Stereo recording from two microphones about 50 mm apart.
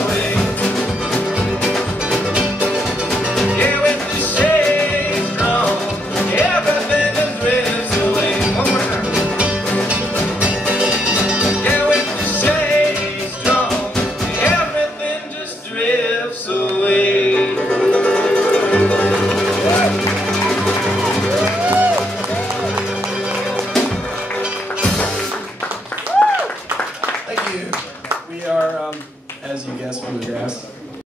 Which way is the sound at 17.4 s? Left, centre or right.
Left.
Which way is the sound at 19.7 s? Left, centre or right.
Centre.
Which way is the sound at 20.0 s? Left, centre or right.
Centre.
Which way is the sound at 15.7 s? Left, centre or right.
Left.